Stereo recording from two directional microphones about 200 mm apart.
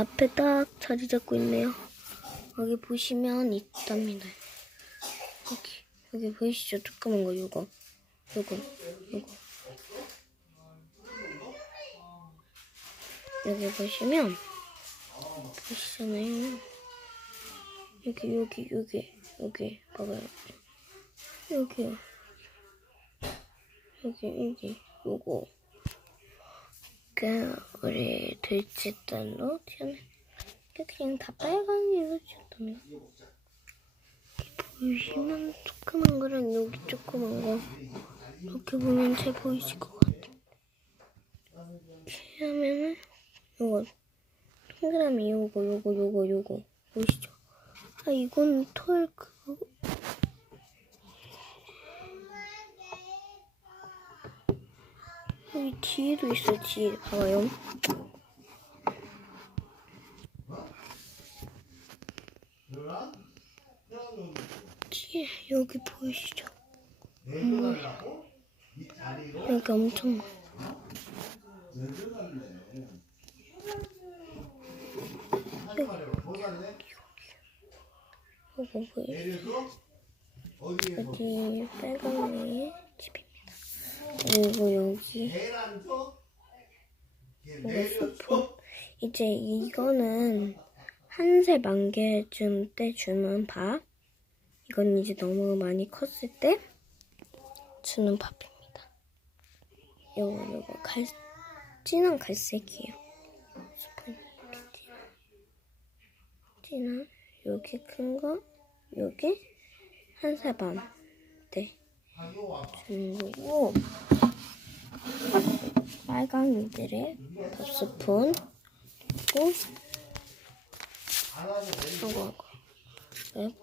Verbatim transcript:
앞에 딱 자리 잡고 있네요. 여기 보시면 있답니다. 여기, 여기 보이시죠? 조그만 거, 요거. 요거, 요거. 여기 보시면, 보시잖아요. 여기, 여기, 여기, 여기, 봐봐요. 여기요. 여기, 여기, 요거. 그, 우리 들쥐딸로 튀어나온 그냥 다 빨강이로 튀었답니다. 보시면 조그만 거랑 여기 조그만 거 이렇게 보면 잘 보이실 것 같아요. 이렇게 하면은 요거 동그라미 요거 요거 요거 요거 보이시죠? 아 이건 털 그거 여기 뒤에도 있어. 뒤에 봐봐요. 뒤에 여기 보이시죠? 음, 여기 엄청 여기 여기 보이시죠? 여기 빨강이의 집입니다. 그리고 여기 여기 소품. 이제 이거는 한 살 만개쯤 때 주는 밥. 이건 이제 너무 많이 컸을 때 주는 밥입니다. 요거 요거 갈 진한 갈색이에요. 스푼 진한 여기 큰 거 여기 한 살 반 때 주는 거고 빨강이들의 밥 스푼 그리고 요거 네.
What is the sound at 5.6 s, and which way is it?
Speech, centre (ahead or behind).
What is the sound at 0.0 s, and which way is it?
Speech, 10° right (ahead or behind).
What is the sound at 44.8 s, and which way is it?
Speech, 10° right (ahead or behind).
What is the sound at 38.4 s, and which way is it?
Speech, 5° right (ahead or behind).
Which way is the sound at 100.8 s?
25° left (ahead or behind).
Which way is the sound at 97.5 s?
25° left (ahead or behind).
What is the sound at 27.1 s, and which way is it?
Speech, 10° left (ahead or behind).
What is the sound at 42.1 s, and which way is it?
Female singing, 5° right (ahead or behind).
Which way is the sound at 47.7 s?
10° right (ahead or behind).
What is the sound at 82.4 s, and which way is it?
Whispering, 10° left (ahead or behind).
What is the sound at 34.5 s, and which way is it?
Speech, 5° right (ahead or behind).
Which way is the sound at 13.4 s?
5° right (ahead or behind).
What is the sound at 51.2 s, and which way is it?
Music, centre (ahead or behind).